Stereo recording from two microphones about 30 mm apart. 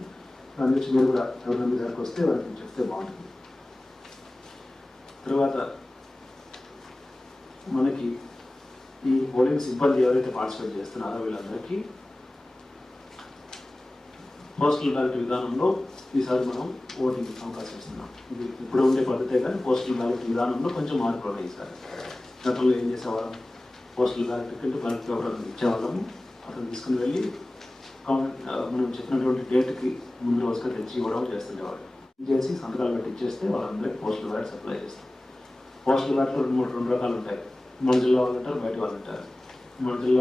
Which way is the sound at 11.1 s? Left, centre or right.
Left.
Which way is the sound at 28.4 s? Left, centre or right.
Centre.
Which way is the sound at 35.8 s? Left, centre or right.
Centre.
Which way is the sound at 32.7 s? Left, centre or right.
Left.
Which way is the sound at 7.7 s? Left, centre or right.
Centre.